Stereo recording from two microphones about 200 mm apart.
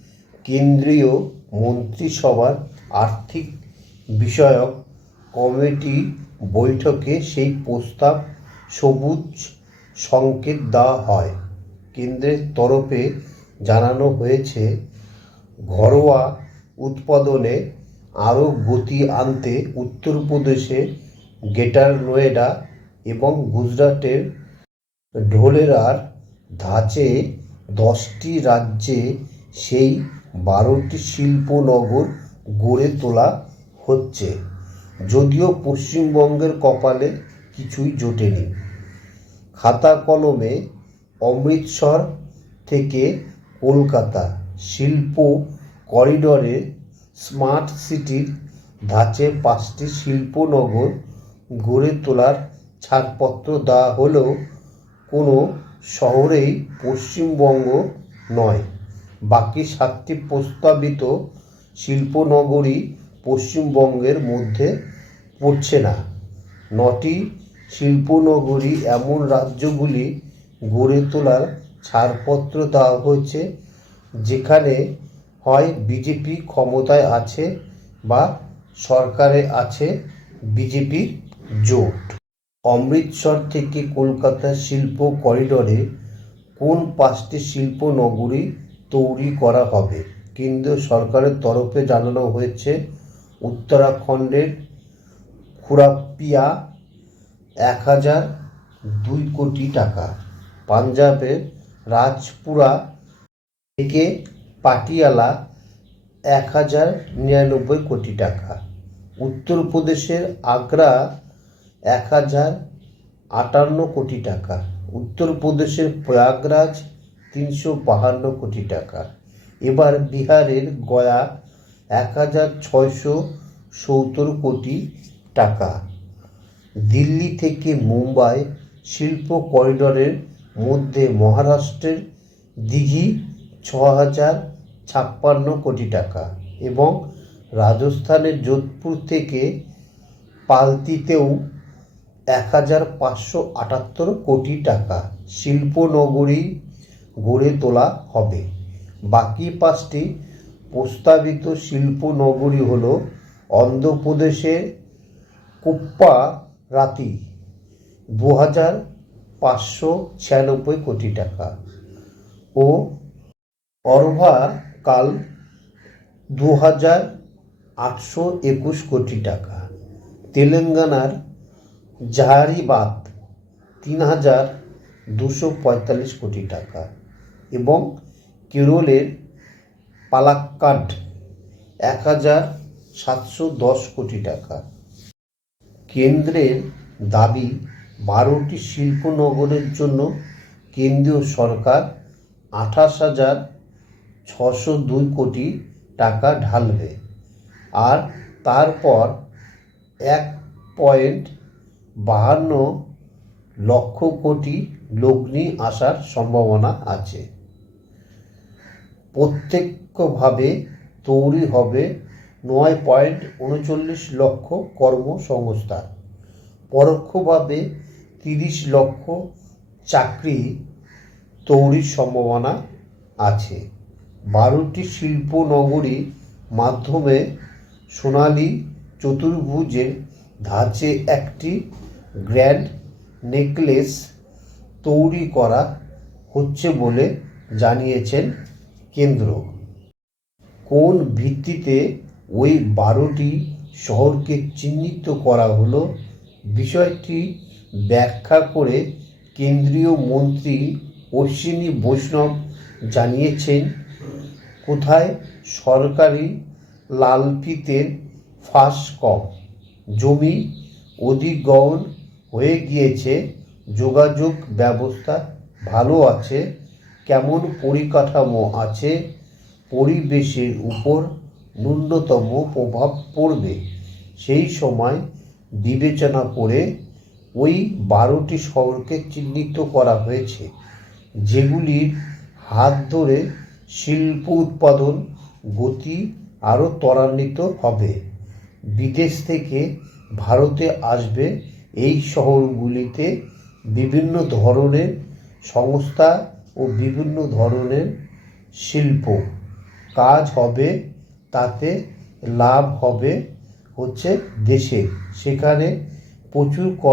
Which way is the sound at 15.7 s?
15° left (ahead or behind).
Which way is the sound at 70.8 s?
20° left (ahead or behind).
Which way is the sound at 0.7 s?
20° left (ahead or behind).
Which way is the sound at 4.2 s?
15° left (ahead or behind).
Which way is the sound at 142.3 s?
15° left (ahead or behind).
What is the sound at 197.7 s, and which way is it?
Speech, 20° left (ahead or behind).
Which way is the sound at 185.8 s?
20° left (ahead or behind).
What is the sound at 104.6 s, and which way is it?
Speech, 20° left (ahead or behind).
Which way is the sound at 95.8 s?
20° left (ahead or behind).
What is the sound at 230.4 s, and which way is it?
Speech, 15° left (ahead or behind).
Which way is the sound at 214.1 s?
15° left (ahead or behind).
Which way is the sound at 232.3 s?
20° left (ahead or behind).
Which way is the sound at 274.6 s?
15° left (ahead or behind).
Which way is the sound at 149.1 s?
20° left (ahead or behind).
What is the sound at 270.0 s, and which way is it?
Speech, 20° left (ahead or behind).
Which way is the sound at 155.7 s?
20° left (ahead or behind).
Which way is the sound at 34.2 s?
Centre (ahead or behind).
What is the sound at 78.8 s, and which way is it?
Speech, 20° left (ahead or behind).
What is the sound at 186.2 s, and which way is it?
Speech, 15° left (ahead or behind).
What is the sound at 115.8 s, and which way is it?
Speech, 20° left (ahead or behind).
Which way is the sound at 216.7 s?
20° left (ahead or behind).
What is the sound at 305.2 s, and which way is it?
Speech, 15° left (ahead or behind).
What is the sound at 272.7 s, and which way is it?
Speech, 20° left (ahead or behind).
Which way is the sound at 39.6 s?
20° left (ahead or behind).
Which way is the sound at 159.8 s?
15° left (ahead or behind).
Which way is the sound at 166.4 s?
20° left (ahead or behind).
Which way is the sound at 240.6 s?
20° left (ahead or behind).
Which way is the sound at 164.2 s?
20° left (ahead or behind).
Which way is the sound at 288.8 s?
20° left (ahead or behind).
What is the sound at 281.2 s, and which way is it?
Speech, 20° left (ahead or behind).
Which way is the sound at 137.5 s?
15° left (ahead or behind).